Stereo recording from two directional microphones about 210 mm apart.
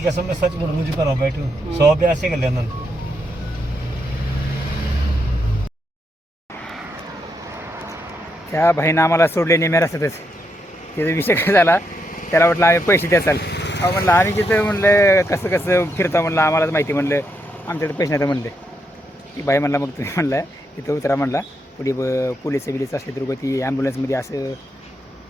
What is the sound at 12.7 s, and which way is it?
Speech, 10° left (ahead or behind).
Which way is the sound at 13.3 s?
55° left (ahead or behind).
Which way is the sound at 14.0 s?
10° left (ahead or behind).